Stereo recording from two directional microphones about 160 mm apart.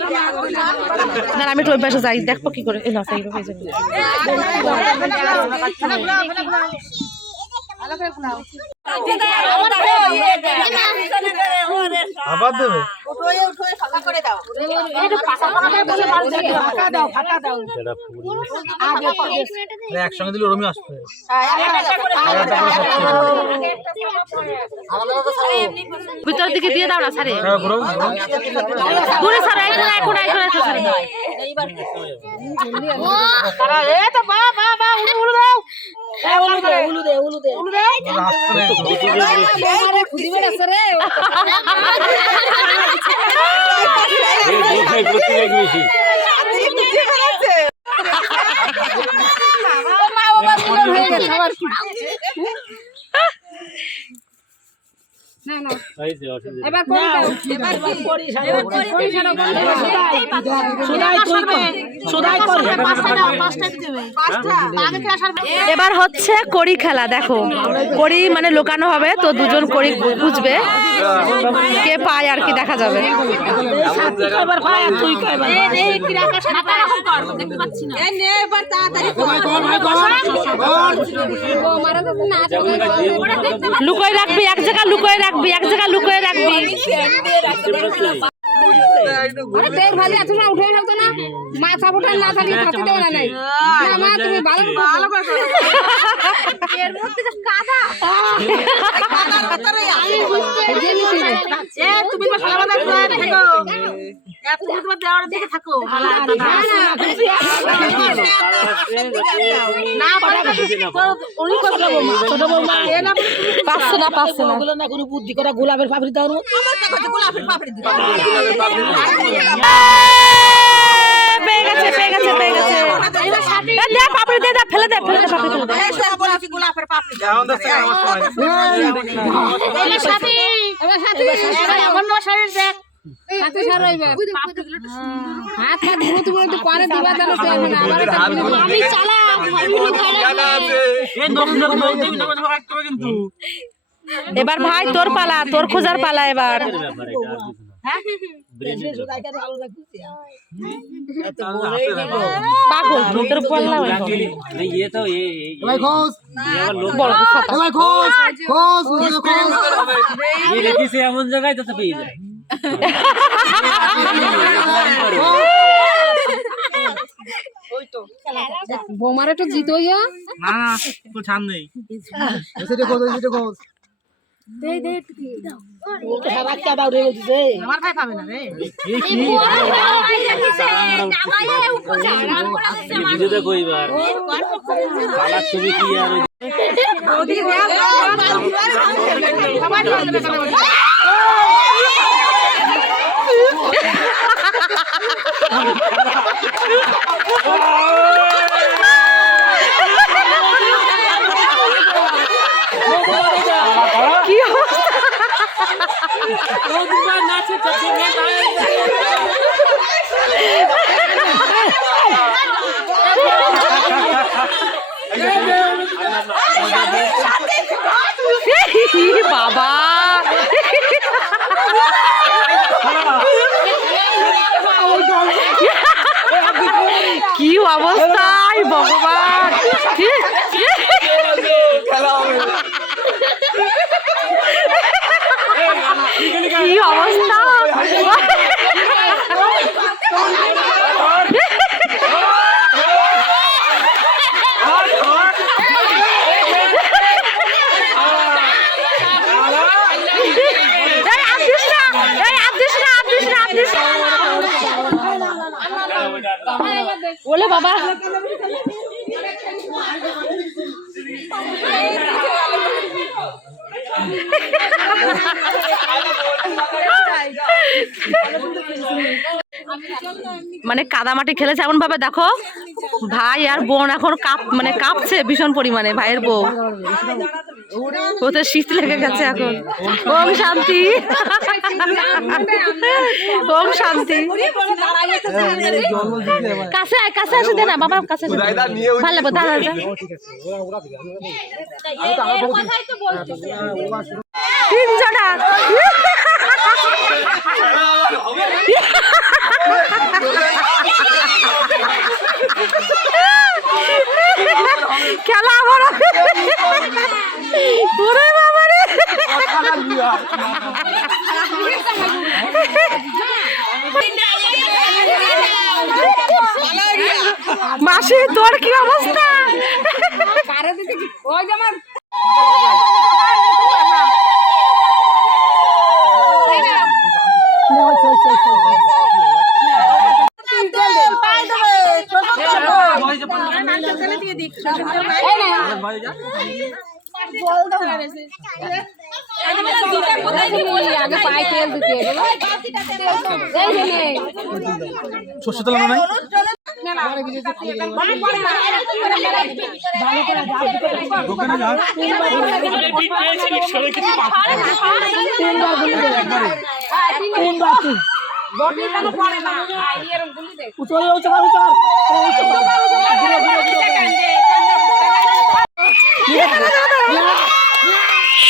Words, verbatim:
না আমি একটু ওই পাশে যাই, দেখবো কি করে। না আবার দেবে একসঙ্গে দিলে ওরমই আসবে। ভিতর দিকে দিয়ে দাও না সারে দূরে সারে এখন এখন সারে এবার হচ্ছে কড়ি খেলা। দেখো কড়ি মানে লুকানো হবে, তো দুজন কড়ি বুঝবে, কে পায় আর কি দেখা যাবে। লুকোয় রাখবি এক জায়গা, লুকোয় রাখবি এক জায়গা, লুকোয় রাখবি। মাথা ফুটান না থাকলে থাকতে দেবে না। নাই তুমি ভালো বুদ্ধি করা গোলাপের পাপড়ি দাও। পেয়ে গেছে পেয়ে গেছে পেয়ে গেছে। পাপড়ি দে দে ফেলে দে ফেলে দে পাপড়ি ফেলে দে। গোলাপের পাপড়ি দাও। সাথী এবার সাথী এমন না শরীর দেখ সাথী সার হইবে পাপড়িগুলো হাত হাত ধুত বলতে পারে দিবা জানো তো এখন আমার আমি চালা চালা আছে এই নখ নখ নখ দিবি না কথা কাটতে হবে কিন্তু। এবার ভাই তোর পালা, তোর খোঁজার পালা এবার। পাগল তোর পালা ये तो ये भाई खोज বড় কথা ভাই খোঁজ খোঁজ খোঁজ ये রেখি সে এমন জায়গায় তো পেয়ে যায়। ওই তো বোমারে তো জিত হইয়া না না তো ছান নেই এসে খোঁজ এসে খোঁজ দে দে দাও ও তো রাখা দাও রে দিছে আমার ভাই পাবে না রে এই কি আমারে উপর চাড়া আসছে ভিডিওতে কইবার বাবা কি অবস্থায় ভগবান কি অবস্থা বলে বাবা মানে কাদামাটি খেলেছে এমন ভাবে দেখো ভাই আর বোন এখন কাঁপ মানে কাঁপছে ভীষণ পরিমাণে ভাইয়ের বউ ওদের শীত লেগে গেছে এখন ওম শান্তি ওম শান্তি কাছে কাছে আসে দে না বাবা কাছে ভালো লাগবে দাদা তিন জনা খেলা আমার ওরে বাবা রে মাসি তোর কি অবস্থা ওই যে আমার সরষে তেল নাই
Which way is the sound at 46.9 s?
40° right (ahead or behind).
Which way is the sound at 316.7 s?
70° right (ahead or behind).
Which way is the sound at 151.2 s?
65° right (ahead or behind).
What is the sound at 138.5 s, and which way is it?
Speech, 45° right (ahead or behind).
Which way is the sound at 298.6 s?
40° right (ahead or behind).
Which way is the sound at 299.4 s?
5° right (ahead or behind).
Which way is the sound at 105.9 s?
40° right (ahead or behind).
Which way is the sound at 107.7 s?
30° left (ahead or behind).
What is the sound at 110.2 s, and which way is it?
Speech, 45° right (ahead or behind).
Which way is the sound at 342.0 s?
90° right.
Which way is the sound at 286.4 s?
20° right (ahead or behind).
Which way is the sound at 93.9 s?
65° left (ahead or behind).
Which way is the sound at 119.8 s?
5° right (ahead or behind).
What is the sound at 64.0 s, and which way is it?
Speech, 20° right (ahead or behind).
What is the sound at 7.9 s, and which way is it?
A woman's voice, 5° right (ahead or behind).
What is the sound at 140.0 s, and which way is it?
Speech, 35° right (ahead or behind).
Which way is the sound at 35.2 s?
10° left (ahead or behind).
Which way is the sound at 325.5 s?
40° left (ahead or behind).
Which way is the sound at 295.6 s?
20° right (ahead or behind).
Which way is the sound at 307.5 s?
30° right (ahead or behind).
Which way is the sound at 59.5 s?
20° right (ahead or behind).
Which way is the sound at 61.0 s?
30° right (ahead or behind).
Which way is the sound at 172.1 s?
25° right (ahead or behind).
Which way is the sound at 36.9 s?
20° right (ahead or behind).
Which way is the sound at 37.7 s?
65° right (ahead or behind).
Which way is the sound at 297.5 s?
10° left (ahead or behind).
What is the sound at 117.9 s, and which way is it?
Speech, 45° right (ahead or behind).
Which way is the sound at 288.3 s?
25° left (ahead or behind).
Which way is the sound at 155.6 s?
25° right (ahead or behind).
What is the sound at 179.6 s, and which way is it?
A woman's voice, 40° right (ahead or behind).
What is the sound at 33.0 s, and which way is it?
A woman's voice, 25° right (ahead or behind).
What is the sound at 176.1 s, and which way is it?
A woman's voice, 50° right (ahead or behind).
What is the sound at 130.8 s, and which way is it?
Speech, 70° left (ahead or behind).